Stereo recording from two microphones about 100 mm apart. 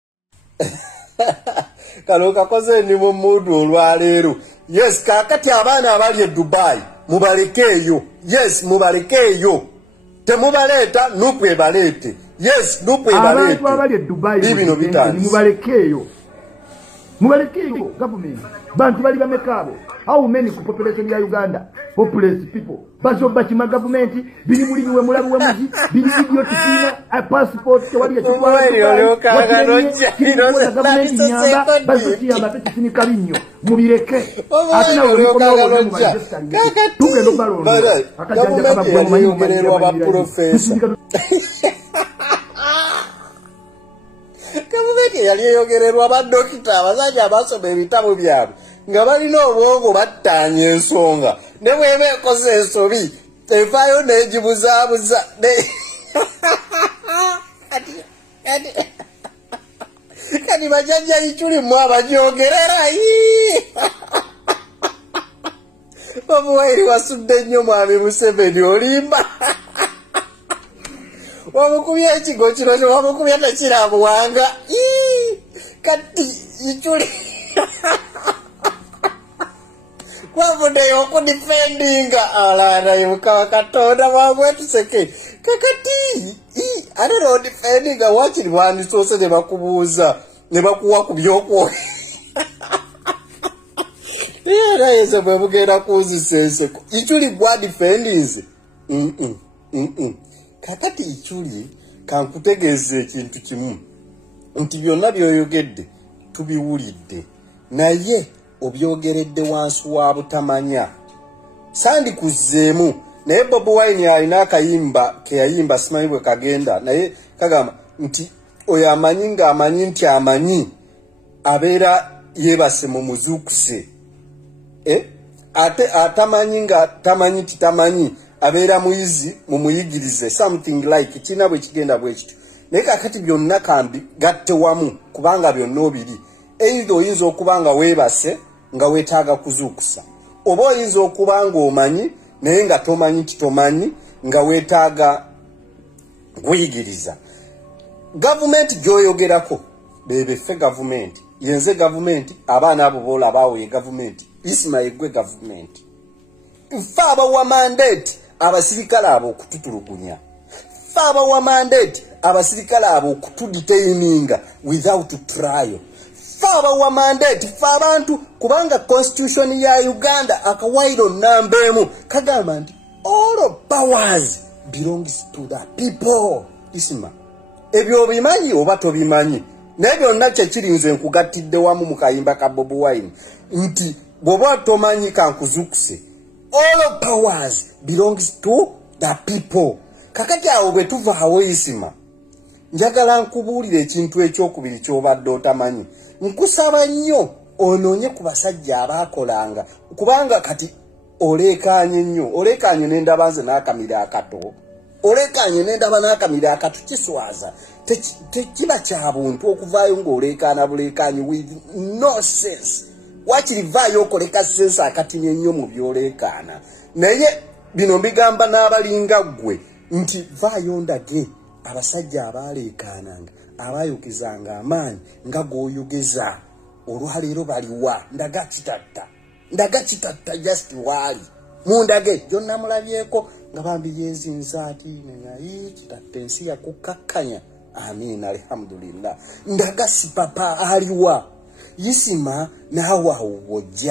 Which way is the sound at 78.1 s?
35° right (ahead or behind).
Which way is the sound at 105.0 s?
35° right (ahead or behind).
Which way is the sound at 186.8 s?
25° right (ahead or behind).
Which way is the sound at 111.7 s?
35° right (ahead or behind).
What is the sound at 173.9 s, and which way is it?
Speech, 20° right (ahead or behind).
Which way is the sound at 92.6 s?
30° right (ahead or behind).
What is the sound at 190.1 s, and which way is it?
Speech, 30° right (ahead or behind).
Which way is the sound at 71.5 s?
30° right (ahead or behind).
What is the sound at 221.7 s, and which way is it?
Speech, 30° right (ahead or behind).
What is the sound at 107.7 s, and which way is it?
Speech, 30° right (ahead or behind).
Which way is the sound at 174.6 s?
40° right (ahead or behind).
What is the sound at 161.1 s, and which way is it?
Speech, 25° right (ahead or behind).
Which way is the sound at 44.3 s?
35° right (ahead or behind).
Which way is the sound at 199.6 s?
30° right (ahead or behind).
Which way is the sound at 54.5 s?
30° right (ahead or behind).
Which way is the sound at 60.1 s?
30° right (ahead or behind).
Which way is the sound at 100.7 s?
35° right (ahead or behind).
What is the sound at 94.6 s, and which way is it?
Speech, 45° right (ahead or behind).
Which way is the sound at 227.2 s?
30° right (ahead or behind).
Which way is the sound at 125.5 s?
30° right (ahead or behind).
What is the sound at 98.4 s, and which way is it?
Music, 45° right (ahead or behind).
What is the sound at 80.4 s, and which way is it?
Speech, 35° right (ahead or behind).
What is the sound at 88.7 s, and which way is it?
Speech, 35° right (ahead or behind).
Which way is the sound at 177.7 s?
30° right (ahead or behind).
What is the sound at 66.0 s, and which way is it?
A woman's voice, 30° right (ahead or behind).